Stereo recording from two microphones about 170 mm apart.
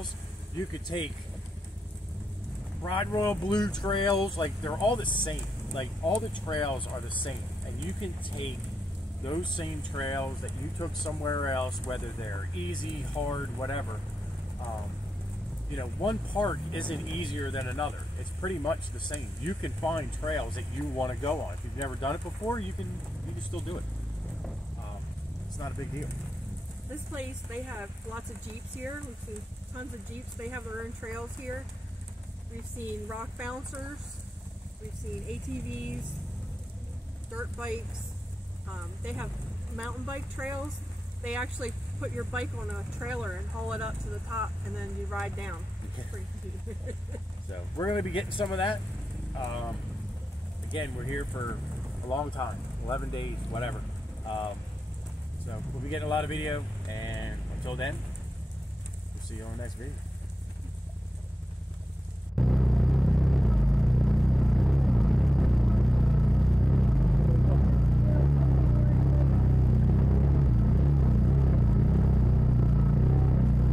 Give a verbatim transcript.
You could take Broad Royal Blue trails, like they're all the same. Like all the trails are the same, and you can take those same trails that you took somewhere else, whether they're easy, hard, whatever. Um, you know, one park isn't easier than another. It's pretty much the same. You can find trails that you want to go on. If you've never done it before, you can you can still do it. Um, it's not a big deal. This place, they have lots of Jeeps here. We've seen tons of Jeeps. They have their own trails here. We've seen rock bouncers. We've seen A T Vs, dirt bikes. Um, they have mountain bike trails. They actually put your bike on a trailer and haul it up to the top, and then you ride down. So we're going to be getting some of that. Um, again, we're here for a long time, eleven days, whatever. Um, so we'll be getting a lot of video, and until then, we'll see you on the next video.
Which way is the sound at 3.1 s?
20° left (ahead or behind).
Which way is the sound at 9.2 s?
25° left (ahead or behind).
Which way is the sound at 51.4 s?
15° left (ahead or behind).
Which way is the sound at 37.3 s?
5° right (ahead or behind).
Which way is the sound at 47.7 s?
30° left (ahead or behind).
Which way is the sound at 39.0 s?
5° right (ahead or behind).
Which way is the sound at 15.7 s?
30° left (ahead or behind).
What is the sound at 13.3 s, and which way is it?
Speech, 25° left (ahead or behind).